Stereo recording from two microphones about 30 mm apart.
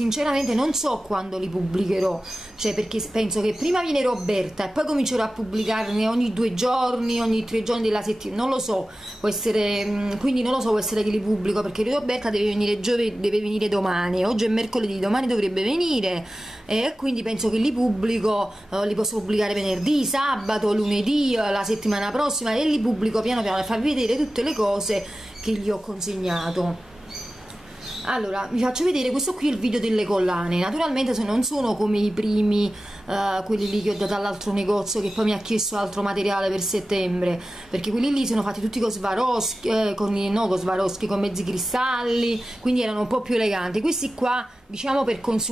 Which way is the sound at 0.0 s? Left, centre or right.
Centre.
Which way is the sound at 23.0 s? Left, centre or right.
Centre.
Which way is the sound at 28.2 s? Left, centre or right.
Right.